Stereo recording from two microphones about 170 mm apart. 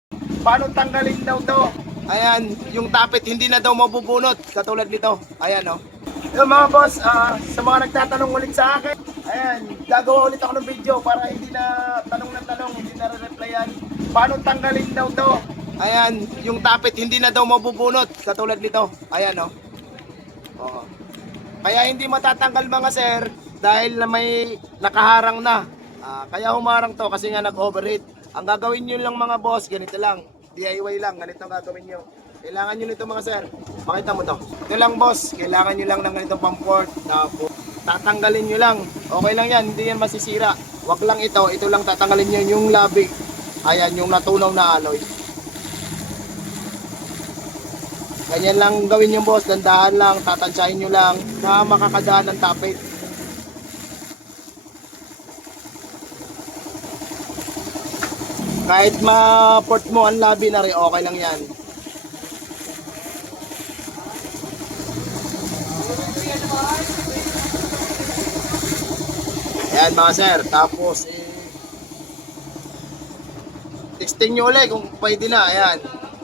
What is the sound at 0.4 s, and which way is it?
Speech, 15° right (ahead or behind).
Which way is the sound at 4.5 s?
40° right (ahead or behind).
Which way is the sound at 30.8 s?
25° right (ahead or behind).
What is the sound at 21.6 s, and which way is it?
A man's voice, 50° right (ahead or behind).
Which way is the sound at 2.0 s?
45° right (ahead or behind).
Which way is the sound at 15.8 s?
50° right (ahead or behind).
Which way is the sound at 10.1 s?
25° right (ahead or behind).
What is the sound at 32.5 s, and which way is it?
A man's voice, 25° right (ahead or behind).